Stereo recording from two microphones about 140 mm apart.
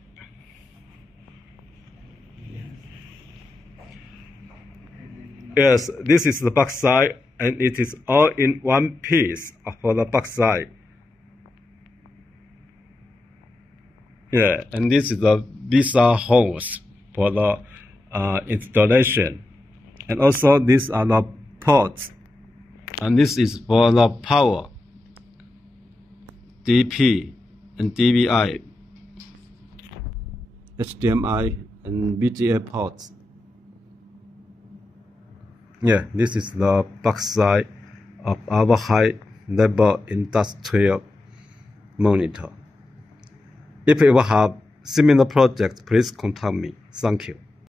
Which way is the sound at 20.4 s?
15° right (ahead or behind).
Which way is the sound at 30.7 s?
15° right (ahead or behind).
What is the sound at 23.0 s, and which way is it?
Speech, centre (ahead or behind).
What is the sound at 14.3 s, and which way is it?
Speech, 10° right (ahead or behind).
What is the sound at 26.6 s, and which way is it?
Speech, 5° right (ahead or behind).